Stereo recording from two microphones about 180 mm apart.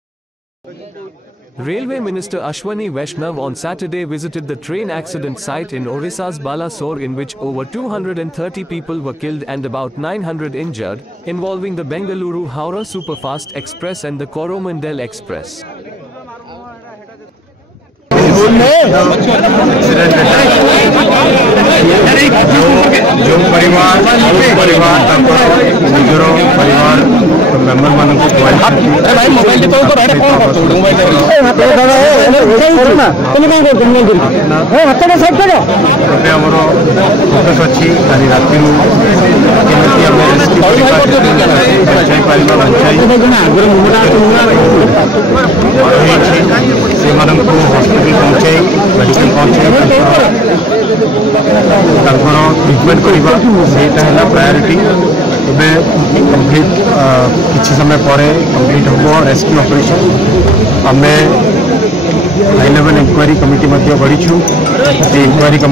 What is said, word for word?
Railway Minister Ashwani Vaishnav on Saturday visited the train accident site in Odisha's Balasore, in which over two hundred thirty people were killed and about nine hundred injured, involving the Bengaluru-Howrah Superfast Express and the Coromandel Express. जो परिवार परिवार परिवार member मानों को भाई mobile देखो तो बैठे कौन मोबाइल देखो तुम कौन करते हो हां हाथ में साइड करो पे हमरो फोकस अछि काली रात नु केमति हम रेस्क्यू परिवार पंचायत आगर मुंडा से मानों को हॉस्पिटल पहुंचे मेडिकल पहुंचे तांकर ट्रीटमेंट करबा सेटा है प्रायोरिटी एबे कंप्लीट किछि समय परे कंप्लीट हो रेस्क्यू ऑपरेशन हमें हाई लेवल इंक्वायरी कमिटी मध्य गढ़ी छु इंक्वायरी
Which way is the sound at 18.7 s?
35° left (ahead or behind).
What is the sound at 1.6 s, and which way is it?
A man's voice, centre (ahead or behind).